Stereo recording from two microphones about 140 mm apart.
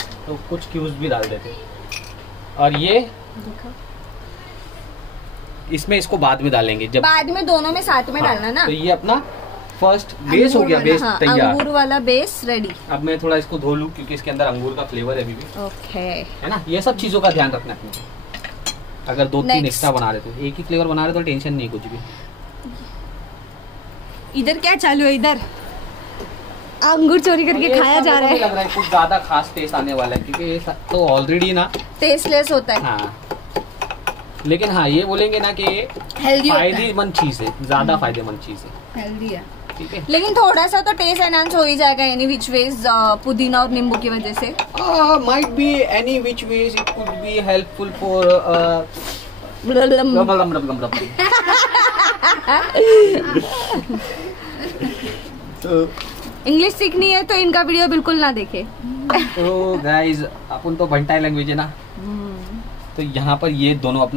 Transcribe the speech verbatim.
तो कुछ क्यूब्स भी डाल देते। और ये देखो इसमें इसको बाद में डालेंगे, जब बाद में दोनों में साथ में हाँ, डालना ना। तो ये अपना फर्स्ट बेस हो गया, बेस हाँ, तैयार, अंगूर वाला बेस रेडी। अब मैं थोड़ा इसको धो लूं क्योंकि इसके अंदर अंगूर का फ्लेवर है अभी भी। ओके है ना, ये सब चीजों का ध्यान रखना है। अगर दो तीन एक्स्ट्रा बना रहे तो एक ही फ्लेवर बना रहे तो टेंशन नहीं कुछ भी। इधर क्या चालू है? इधर अंगूर चोरी करके खाया जा रहा है। लग रहा है कुछ ज्यादा खास टेस्ट आने वाला है क्योंकि ये तो ऑलरेडी ना टेस्टलेस होता है। हाँ लेकिन हाँ ये बोलेंगे ना कि फायदेमंद चीज है, ज्यादा फायदेमंद चीज है, हेल्दी है, ठीक है। लेकिन थोड़ा सा तो टेस्ट एनहांस हो ही जाएगा एनी विच वेज, पुदीना और नींबू की वजह से। Might be any which ways it could be helpful for English सीखनी है तो इनका वीडियो बिल्कुल ना देखे। तो गाइज अपन तो भंटाई लैंग्वेज है ना, तो यहाँ पर ये दोनों अपना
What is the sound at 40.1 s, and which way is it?
A woman's voice, 25° left (ahead or behind).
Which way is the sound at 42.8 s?
20° left (ahead or behind).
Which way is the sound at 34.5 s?
45° left (ahead or behind).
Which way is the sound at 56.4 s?
20° left (ahead or behind).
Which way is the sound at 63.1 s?
50° left (ahead or behind).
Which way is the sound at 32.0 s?
25° left (ahead or behind).